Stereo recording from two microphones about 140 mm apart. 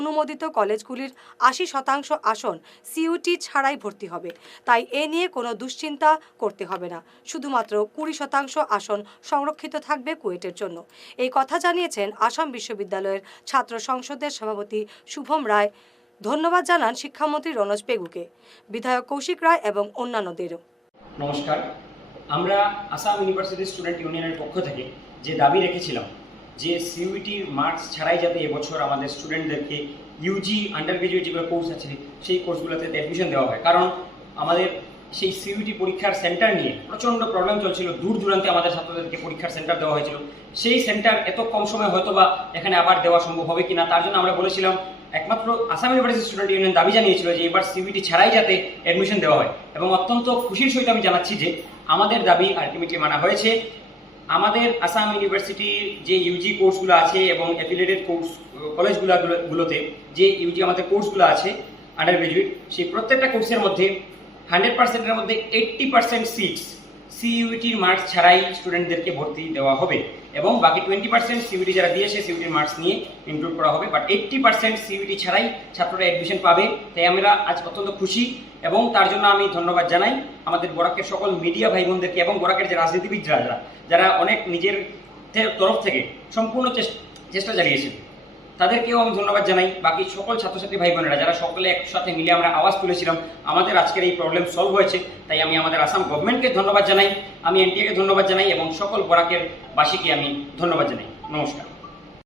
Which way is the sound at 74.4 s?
25° left (ahead or behind).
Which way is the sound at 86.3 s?
25° left (ahead or behind).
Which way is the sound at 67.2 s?
25° left (ahead or behind).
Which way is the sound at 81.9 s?
20° left (ahead or behind).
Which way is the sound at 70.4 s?
25° left (ahead or behind).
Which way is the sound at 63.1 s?
25° left (ahead or behind).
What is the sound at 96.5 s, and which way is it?
A man's voice, 20° left (ahead or behind).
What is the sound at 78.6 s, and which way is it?
A man's voice, 20° left (ahead or behind).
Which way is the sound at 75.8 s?
25° left (ahead or behind).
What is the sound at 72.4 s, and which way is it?
A man's voice, 25° left (ahead or behind).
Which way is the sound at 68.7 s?
10° left (ahead or behind).